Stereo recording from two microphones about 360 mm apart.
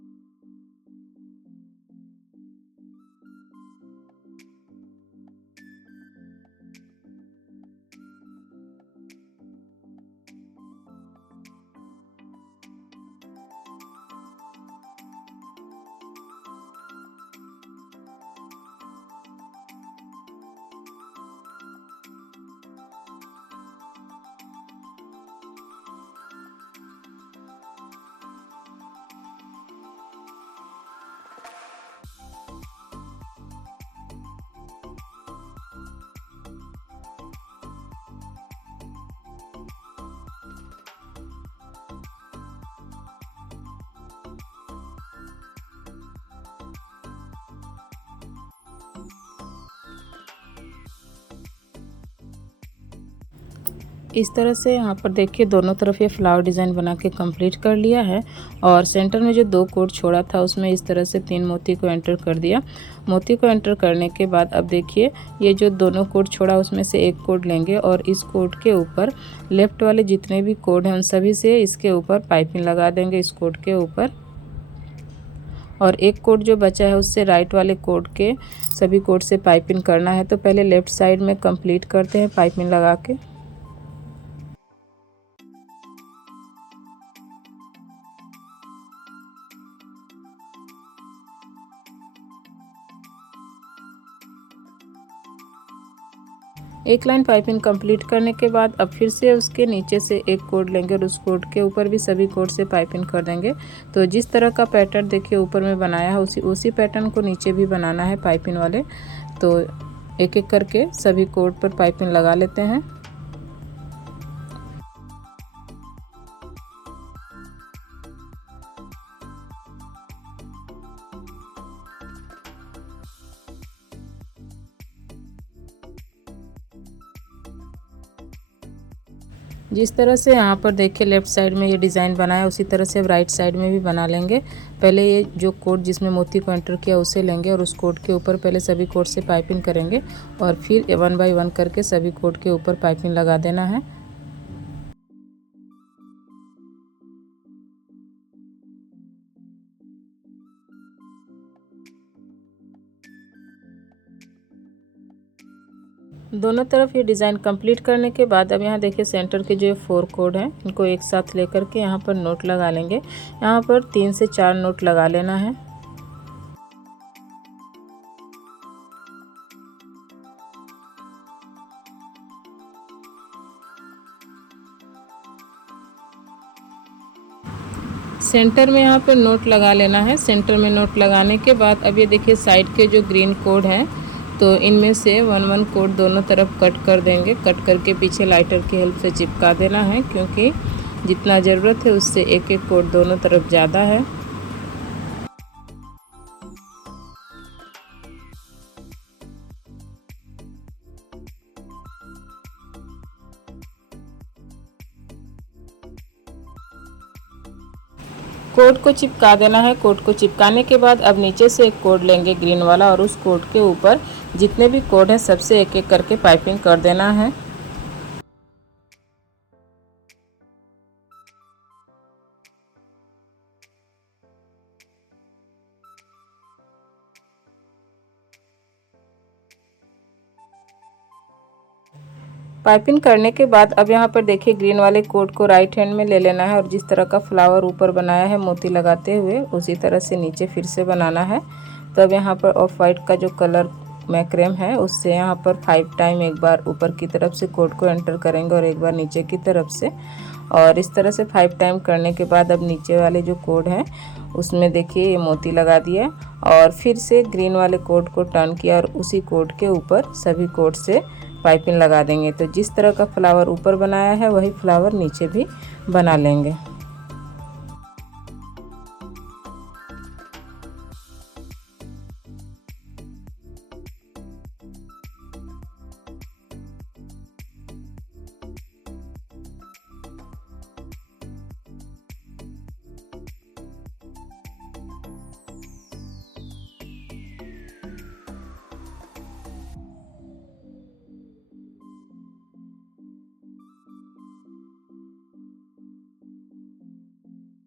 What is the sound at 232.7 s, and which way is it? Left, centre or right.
A woman's voice, centre.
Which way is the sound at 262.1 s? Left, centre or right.
Centre.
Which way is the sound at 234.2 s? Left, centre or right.
Centre.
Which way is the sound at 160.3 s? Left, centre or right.
Centre.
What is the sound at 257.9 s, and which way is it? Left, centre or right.
Speech, right.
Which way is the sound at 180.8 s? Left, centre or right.
Centre.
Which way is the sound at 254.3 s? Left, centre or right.
Centre.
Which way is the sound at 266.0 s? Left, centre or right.
Centre.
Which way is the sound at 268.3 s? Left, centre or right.
Centre.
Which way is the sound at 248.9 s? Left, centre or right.
Centre.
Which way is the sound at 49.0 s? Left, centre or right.
Centre.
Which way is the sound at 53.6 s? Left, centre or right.
Centre.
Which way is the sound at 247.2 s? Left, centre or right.
Centre.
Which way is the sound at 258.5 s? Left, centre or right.
Centre.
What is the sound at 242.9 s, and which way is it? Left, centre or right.
A woman's voice, centre.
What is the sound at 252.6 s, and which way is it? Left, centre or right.
Speech, centre.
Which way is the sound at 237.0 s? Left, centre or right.
Right.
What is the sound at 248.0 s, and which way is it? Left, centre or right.
Speech, right.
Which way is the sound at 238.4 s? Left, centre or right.
Centre.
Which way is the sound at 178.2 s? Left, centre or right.
Centre.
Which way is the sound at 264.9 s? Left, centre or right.
Centre.